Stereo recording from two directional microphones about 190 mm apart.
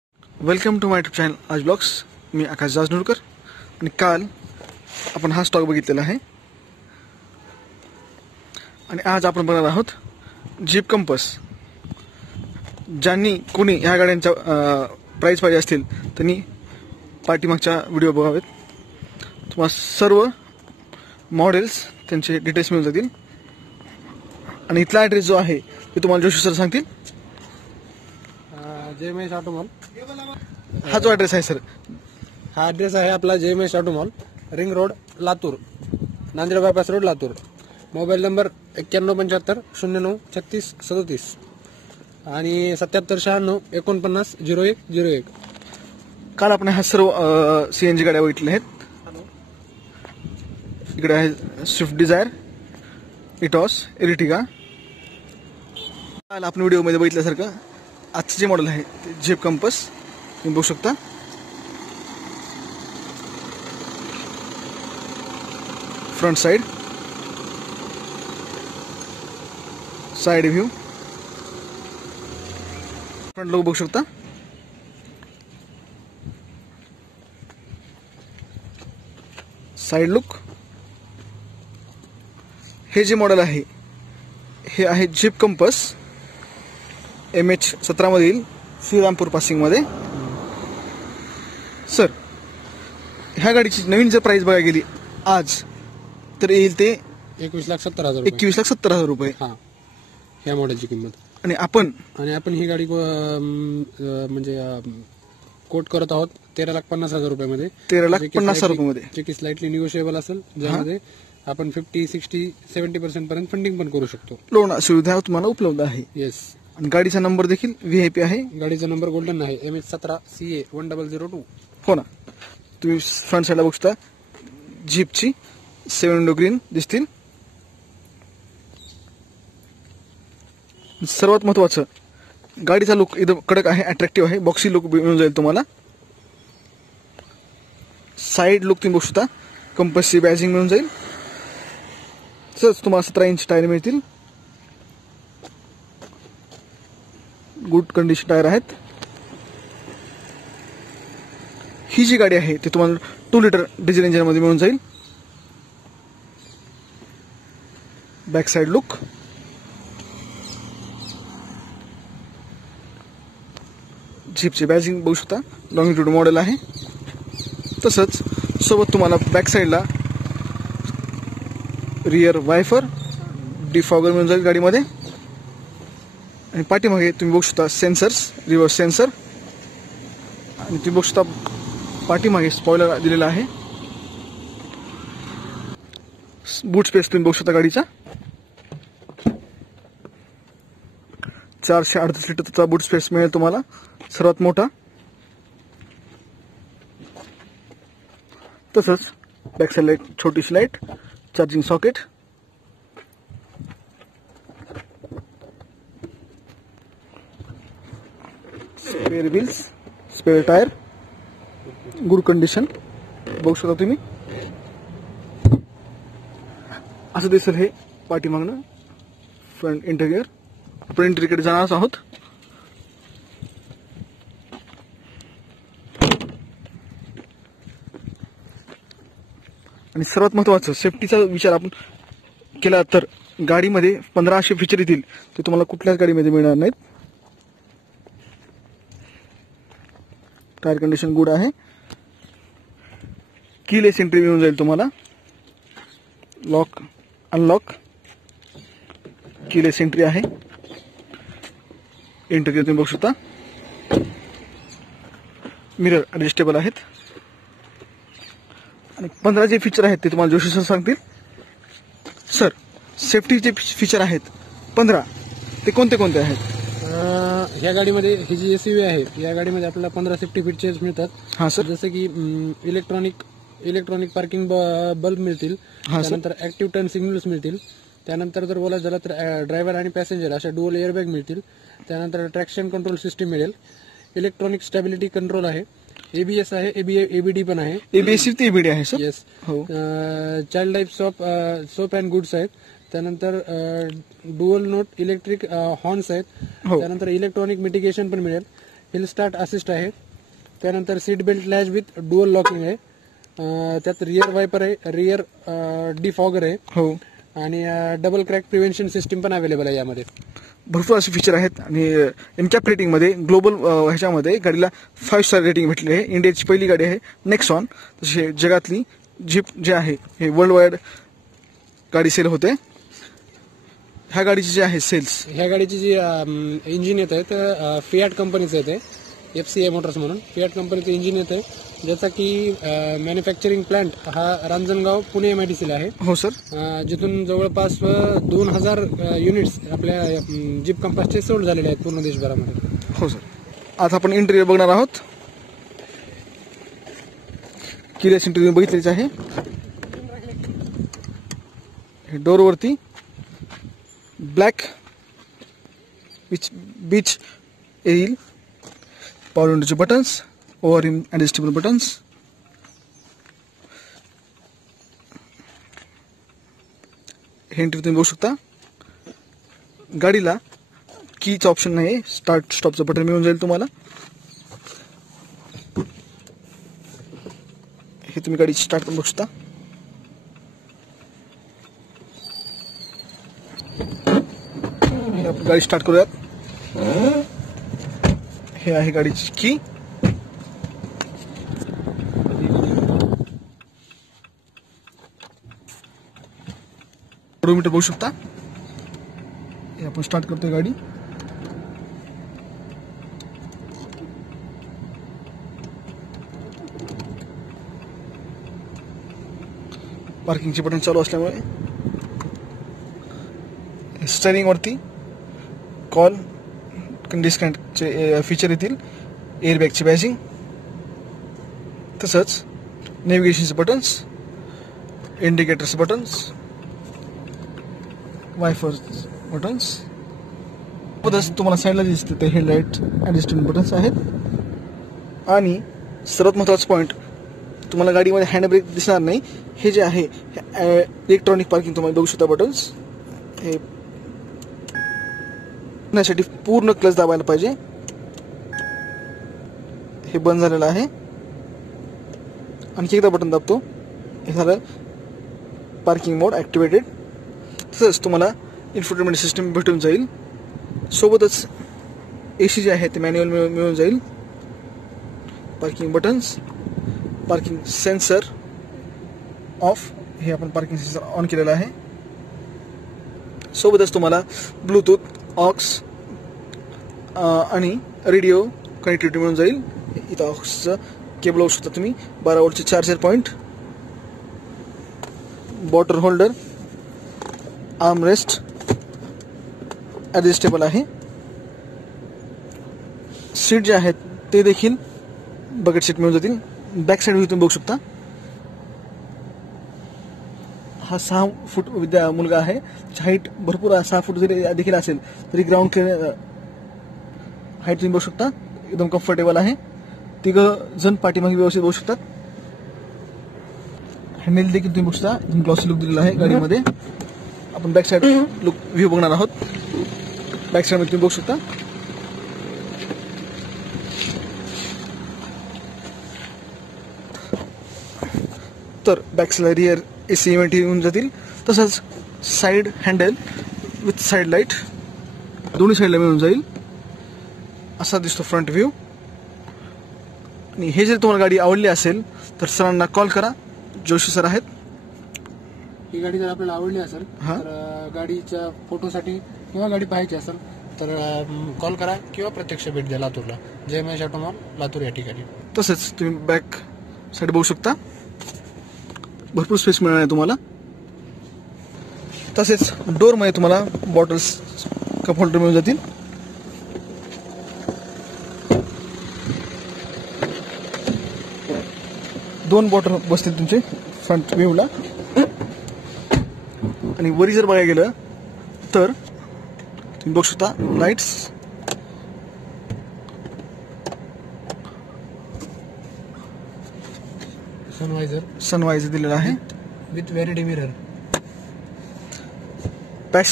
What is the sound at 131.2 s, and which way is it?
Speech, 10° left (ahead or behind).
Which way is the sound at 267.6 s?
30° right (ahead or behind).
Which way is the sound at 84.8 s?
5° left (ahead or behind).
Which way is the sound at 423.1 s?
5° left (ahead or behind).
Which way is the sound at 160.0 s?
40° right (ahead or behind).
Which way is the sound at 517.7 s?
5° right (ahead or behind).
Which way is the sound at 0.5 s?
Centre (ahead or behind).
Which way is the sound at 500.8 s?
30° left (ahead or behind).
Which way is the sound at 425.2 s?
Centre (ahead or behind).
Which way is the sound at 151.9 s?
Centre (ahead or behind).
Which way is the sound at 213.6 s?
Centre (ahead or behind).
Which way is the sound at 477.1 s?
10° left (ahead or behind).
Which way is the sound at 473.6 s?
Centre (ahead or behind).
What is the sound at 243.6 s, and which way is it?
Speech, 10° left (ahead or behind).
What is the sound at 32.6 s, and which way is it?
A man's voice, 40° right (ahead or behind).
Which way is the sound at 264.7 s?
10° left (ahead or behind).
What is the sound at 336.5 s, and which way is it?
Speech, 35° right (ahead or behind).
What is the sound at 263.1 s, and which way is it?
Speech, 15° left (ahead or behind).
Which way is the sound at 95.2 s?
Centre (ahead or behind).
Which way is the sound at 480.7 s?
Centre (ahead or behind).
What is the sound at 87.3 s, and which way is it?
A man's voice, centre (ahead or behind).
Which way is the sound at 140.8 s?
55° right (ahead or behind).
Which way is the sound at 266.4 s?
55° left (ahead or behind).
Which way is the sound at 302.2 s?
30° right (ahead or behind).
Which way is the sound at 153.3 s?
10° left (ahead or behind).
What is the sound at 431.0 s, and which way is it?
Speech, centre (ahead or behind).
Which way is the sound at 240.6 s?
5° left (ahead or behind).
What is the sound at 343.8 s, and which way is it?
Speech, centre (ahead or behind).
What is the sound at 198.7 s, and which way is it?
Speech, 10° left (ahead or behind).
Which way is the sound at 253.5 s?
40° left (ahead or behind).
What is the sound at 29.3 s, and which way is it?
A man's voice, 20° right (ahead or behind).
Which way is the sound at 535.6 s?
5° right (ahead or behind).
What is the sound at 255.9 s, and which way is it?
Speech, 5° left (ahead or behind).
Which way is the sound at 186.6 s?
5° left (ahead or behind).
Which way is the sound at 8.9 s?
5° left (ahead or behind).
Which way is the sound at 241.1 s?
20° left (ahead or behind).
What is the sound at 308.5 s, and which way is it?
Speech, 30° right (ahead or behind).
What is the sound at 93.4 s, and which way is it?
A man's voice, centre (ahead or behind).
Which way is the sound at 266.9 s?
20° right (ahead or behind).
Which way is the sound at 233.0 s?
Centre (ahead or behind).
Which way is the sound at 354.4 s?
Centre (ahead or behind).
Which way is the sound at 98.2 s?
5° left (ahead or behind).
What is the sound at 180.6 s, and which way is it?
Speech, 5° left (ahead or behind).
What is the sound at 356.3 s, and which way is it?
Speech, centre (ahead or behind).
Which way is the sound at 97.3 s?
35° right (ahead or behind).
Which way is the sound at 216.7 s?
10° left (ahead or behind).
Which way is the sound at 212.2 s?
25° left (ahead or behind).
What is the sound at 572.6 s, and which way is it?
Speech, 5° right (ahead or behind).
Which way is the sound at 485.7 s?
Centre (ahead or behind).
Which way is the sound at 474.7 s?
5° left (ahead or behind).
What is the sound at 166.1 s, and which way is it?
Speech, centre (ahead or behind).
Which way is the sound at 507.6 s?
30° left (ahead or behind).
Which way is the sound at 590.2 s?
55° left (ahead or behind).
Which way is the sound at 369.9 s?
Centre (ahead or behind).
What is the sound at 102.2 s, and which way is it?
Speech, 45° right (ahead or behind).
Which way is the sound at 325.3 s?
35° right (ahead or behind).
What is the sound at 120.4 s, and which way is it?
Speech, 15° right (ahead or behind).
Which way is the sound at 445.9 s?
Centre (ahead or behind).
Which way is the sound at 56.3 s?
Centre (ahead or behind).